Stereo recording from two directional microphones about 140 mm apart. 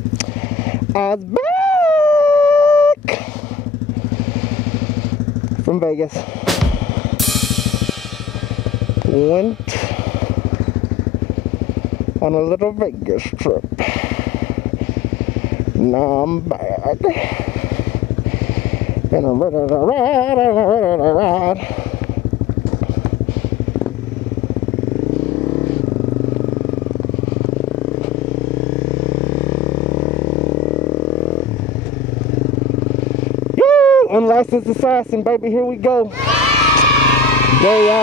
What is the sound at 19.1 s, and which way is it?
Speech, 20° left (ahead or behind).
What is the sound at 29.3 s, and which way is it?
Vehicle, 15° left (ahead or behind).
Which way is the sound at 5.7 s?
10° left (ahead or behind).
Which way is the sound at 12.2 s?
15° left (ahead or behind).